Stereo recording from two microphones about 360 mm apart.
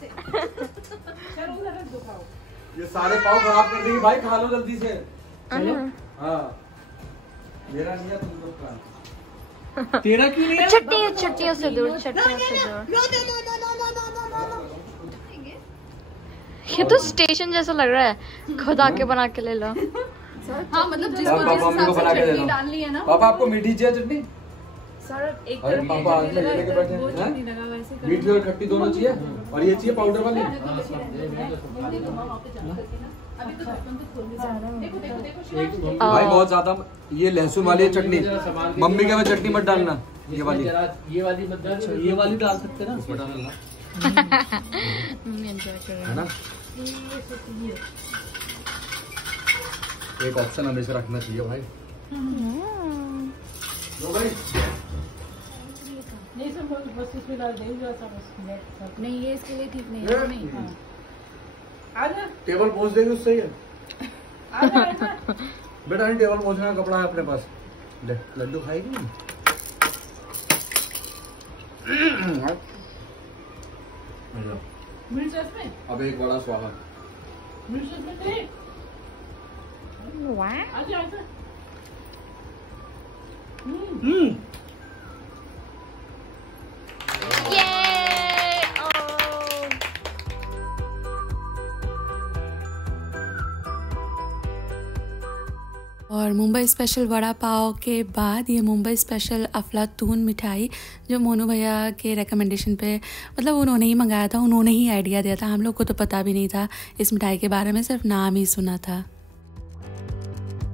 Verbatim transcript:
चलो उधर रख दो खाओ। ये सारे पाव खराब कर देंगे भाई, खा लो जल्दी से। हाँ मेरा नहीं है, तुम लोग का। तेरा क्यों नहीं है? चटनी चटनियों से दूर, चटनियों से दूर। ये तो स्टेशन जैसा लग रहा है, खुद आके बना के ले लो। हाँ मतलब जिसको जिस हिसाब से चटनी डालनी है ना। पापा आपको मीठी चाहिए चटनी? सर एक तरफ पापा आज लेके बैठे हैं, मीठी और खट्टी दोनों चाहिए, और ये चाहिए पाउडर वाली। अभी तो देखो देखो देखो भाई बहुत ज्यादा। ये लहसुन वाली चटनी मम्मी के में चटनी मत डालना, ये वाली ये वाली मत डालना, ये वाली डाल सकते ना, उसमें डालना है ना। एक ऑप्शन हमेशा रखना चाहिए भाई। लो भाई नहीं सब बस इसमें डाल देंगे नहीं, ये इसके लिए ठीक नहीं है। नहीं आजा टेबल पोंछ देंगे उससे ही है। आजा बेटा नहीं टेबल पोंछने का कपड़ा है अपने पास। ले लड्डू खाएगी मिर्च में। अब एक बड़ा स्वाहा मिर्च में थे। वाह आजा आजा। हम्म और मुंबई स्पेशल वड़ा पाव के बाद ये मुंबई स्पेशल अफलातून मिठाई जो मोनू भैया के रिकमेंडेशन पे, मतलब उन्होंने ही मंगाया था, उन्होंने ही आइडिया दिया था, हम लोग को तो पता भी नहीं था इस मिठाई के बारे में, सिर्फ नाम ही सुना था।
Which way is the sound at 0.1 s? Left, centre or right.
Centre.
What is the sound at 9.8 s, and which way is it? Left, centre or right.
A woman's voice, centre.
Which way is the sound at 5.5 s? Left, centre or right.
Centre.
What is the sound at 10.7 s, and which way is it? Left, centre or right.
A woman's voice, centre.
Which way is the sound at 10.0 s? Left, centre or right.
Left.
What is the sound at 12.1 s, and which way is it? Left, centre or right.
A woman's voice, left.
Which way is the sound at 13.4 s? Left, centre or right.
Centre.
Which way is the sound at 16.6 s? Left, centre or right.
Centre.